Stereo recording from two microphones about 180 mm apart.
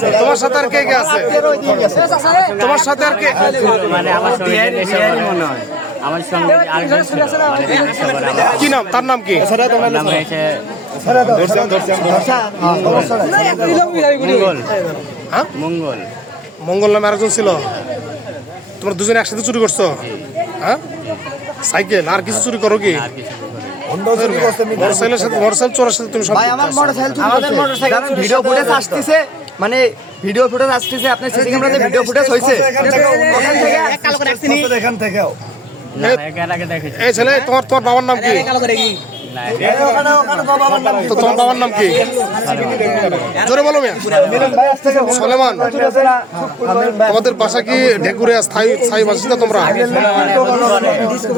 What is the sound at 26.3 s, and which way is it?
Speech, 25° left (ahead or behind).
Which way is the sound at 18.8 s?
5° right (ahead or behind).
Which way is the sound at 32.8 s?
65° left (ahead or behind).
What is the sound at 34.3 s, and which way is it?
Speech, 55° left (ahead or behind).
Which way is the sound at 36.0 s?
5° right (ahead or behind).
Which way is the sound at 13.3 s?
45° left (ahead or behind).